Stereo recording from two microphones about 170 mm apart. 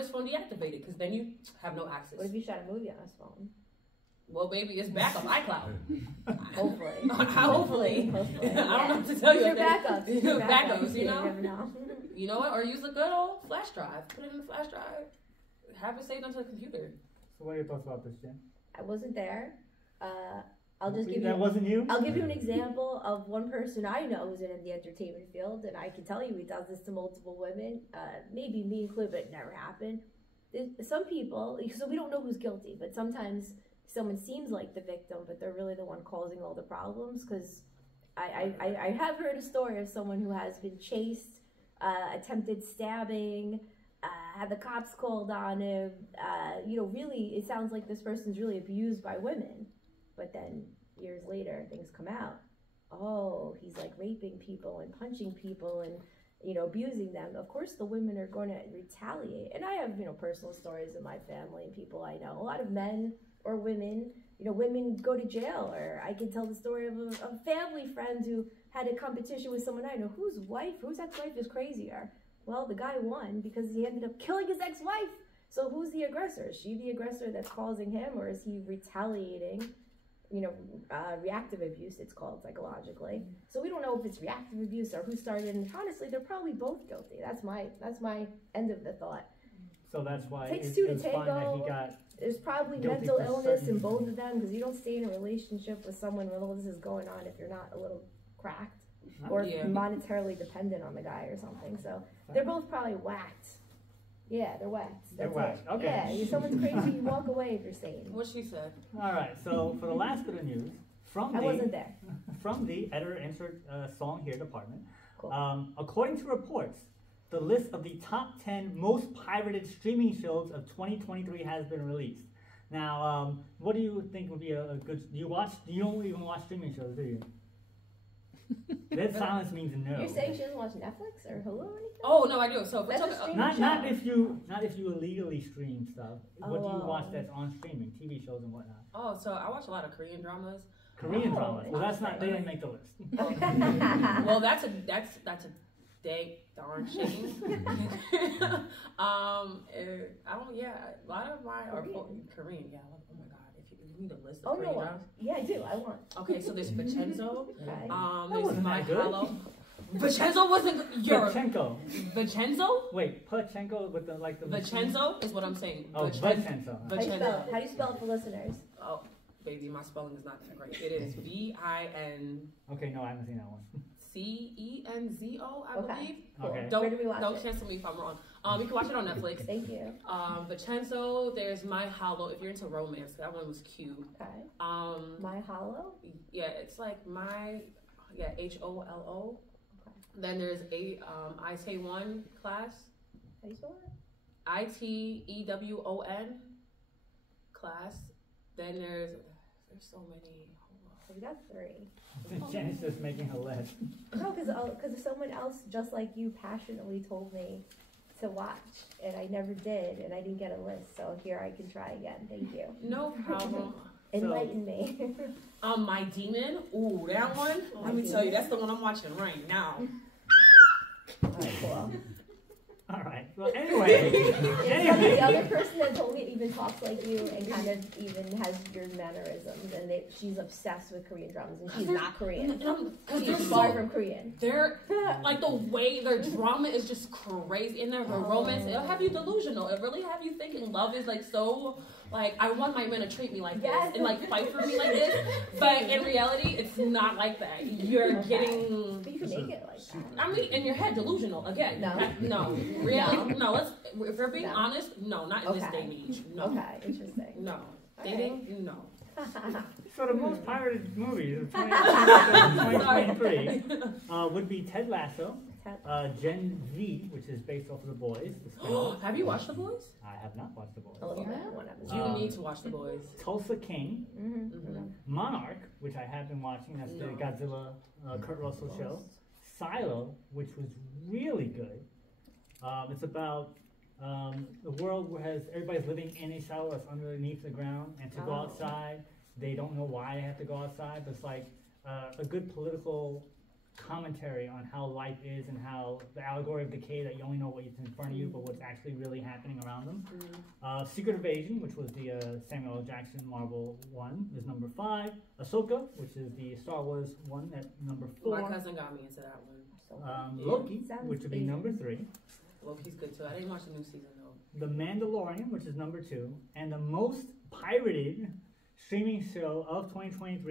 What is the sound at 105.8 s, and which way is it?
Speech, 10° right (ahead or behind).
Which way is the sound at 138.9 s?
25° right (ahead or behind).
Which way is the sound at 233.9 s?
10° right (ahead or behind).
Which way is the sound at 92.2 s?
10° right (ahead or behind).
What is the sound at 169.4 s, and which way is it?
Speech, 25° right (ahead or behind).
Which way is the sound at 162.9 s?
10° left (ahead or behind).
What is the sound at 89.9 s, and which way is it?
Speech, 5° left (ahead or behind).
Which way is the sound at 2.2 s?
10° right (ahead or behind).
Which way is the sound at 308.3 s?
25° right (ahead or behind).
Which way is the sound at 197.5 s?
25° right (ahead or behind).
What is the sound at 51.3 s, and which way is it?
Speech, 10° right (ahead or behind).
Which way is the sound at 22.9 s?
10° right (ahead or behind).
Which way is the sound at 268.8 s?
25° right (ahead or behind).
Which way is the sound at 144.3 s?
25° right (ahead or behind).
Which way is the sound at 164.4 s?
25° right (ahead or behind).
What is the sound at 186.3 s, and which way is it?
Speech, 25° right (ahead or behind).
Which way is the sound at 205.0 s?
10° right (ahead or behind).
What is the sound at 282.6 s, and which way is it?
Speech, 5° left (ahead or behind).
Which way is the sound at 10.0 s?
25° right (ahead or behind).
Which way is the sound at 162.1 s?
25° right (ahead or behind).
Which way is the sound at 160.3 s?
25° right (ahead or behind).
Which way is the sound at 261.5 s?
10° right (ahead or behind).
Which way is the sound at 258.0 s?
25° right (ahead or behind).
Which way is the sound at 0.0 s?
25° right (ahead or behind).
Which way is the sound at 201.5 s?
10° right (ahead or behind).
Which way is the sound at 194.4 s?
25° right (ahead or behind).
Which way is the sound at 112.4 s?
5° left (ahead or behind).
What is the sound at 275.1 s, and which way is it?
Speech, 5° left (ahead or behind).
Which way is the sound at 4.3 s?
25° right (ahead or behind).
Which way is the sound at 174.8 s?
25° right (ahead or behind).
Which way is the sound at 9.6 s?
10° right (ahead or behind).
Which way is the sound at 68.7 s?
10° right (ahead or behind).